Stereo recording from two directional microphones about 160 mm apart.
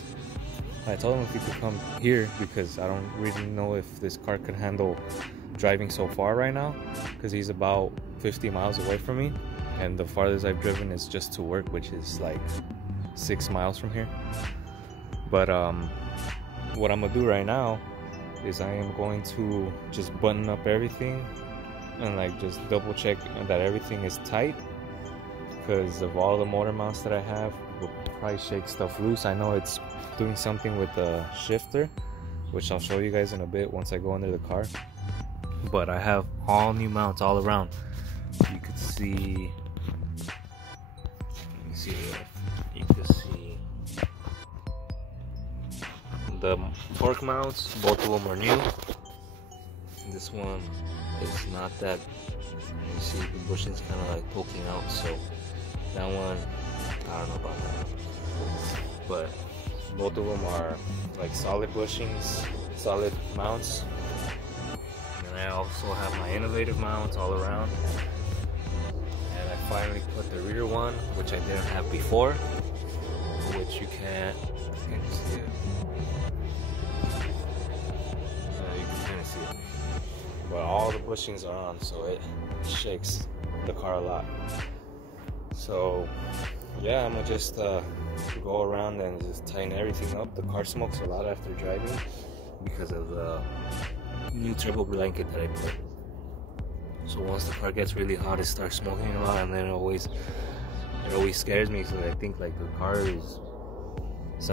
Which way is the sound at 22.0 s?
20° right (ahead or behind).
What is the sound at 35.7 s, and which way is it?
Speech, centre (ahead or behind).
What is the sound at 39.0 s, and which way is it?
Speech, 5° left (ahead or behind).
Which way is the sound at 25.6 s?
20° right (ahead or behind).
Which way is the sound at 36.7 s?
15° right (ahead or behind).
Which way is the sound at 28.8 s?
20° right (ahead or behind).